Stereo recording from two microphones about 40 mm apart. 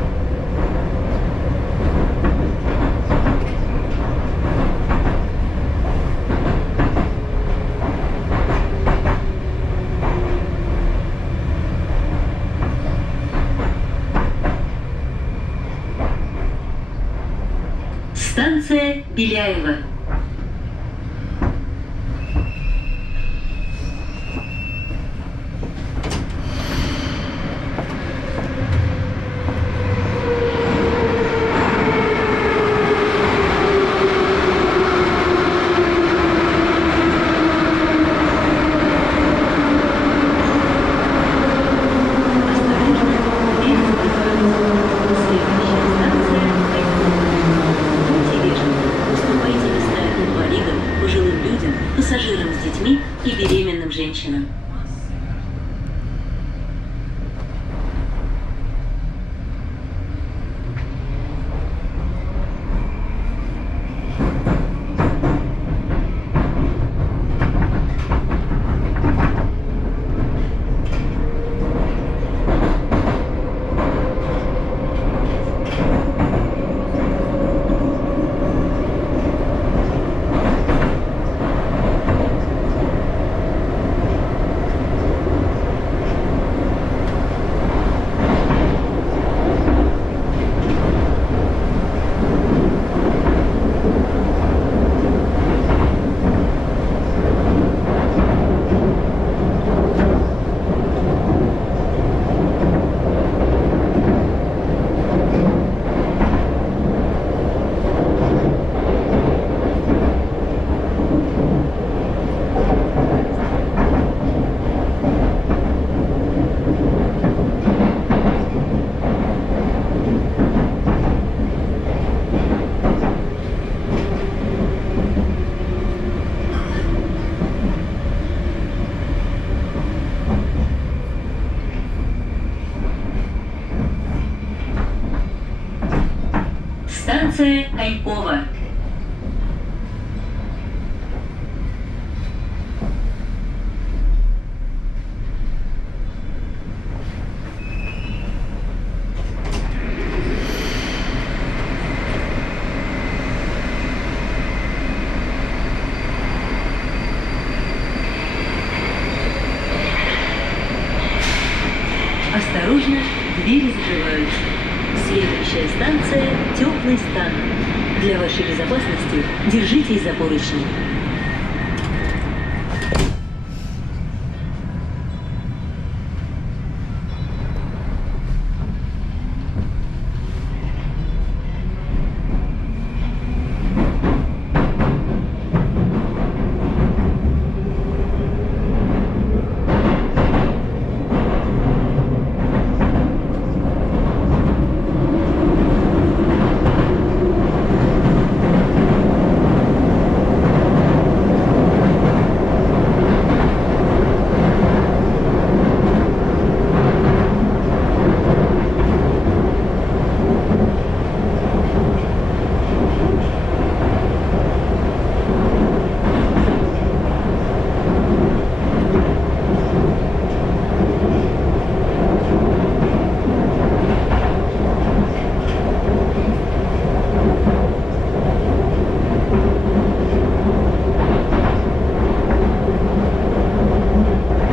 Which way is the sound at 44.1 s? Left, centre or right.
Centre.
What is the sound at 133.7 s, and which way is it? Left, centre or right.
Vehicle, right.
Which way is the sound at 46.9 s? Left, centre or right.
Right.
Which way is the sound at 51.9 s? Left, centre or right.
Centre.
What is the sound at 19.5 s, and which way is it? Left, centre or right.
Speech, right.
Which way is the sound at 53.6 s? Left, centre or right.
Right.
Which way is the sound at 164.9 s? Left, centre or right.
Centre.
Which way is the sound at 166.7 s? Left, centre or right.
Right.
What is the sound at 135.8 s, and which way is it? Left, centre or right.
Train, right.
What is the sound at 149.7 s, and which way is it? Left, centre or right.
Train, right.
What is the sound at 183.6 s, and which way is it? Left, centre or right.
Train, right.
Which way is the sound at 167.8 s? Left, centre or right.
Right.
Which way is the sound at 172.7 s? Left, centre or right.
Right.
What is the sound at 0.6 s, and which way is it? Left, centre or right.
Vehicle, right.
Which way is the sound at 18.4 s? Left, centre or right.
Centre.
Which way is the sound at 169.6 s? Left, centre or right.
Centre.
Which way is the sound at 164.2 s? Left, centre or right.
Right.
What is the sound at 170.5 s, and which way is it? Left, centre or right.
Vehicle, right.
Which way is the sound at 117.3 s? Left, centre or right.
Right.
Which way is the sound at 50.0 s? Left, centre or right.
Centre.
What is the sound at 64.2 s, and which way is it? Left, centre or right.
Train, right.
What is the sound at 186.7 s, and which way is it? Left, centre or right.
Vehicle, right.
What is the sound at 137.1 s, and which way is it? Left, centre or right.
Music, right.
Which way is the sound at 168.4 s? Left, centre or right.
Right.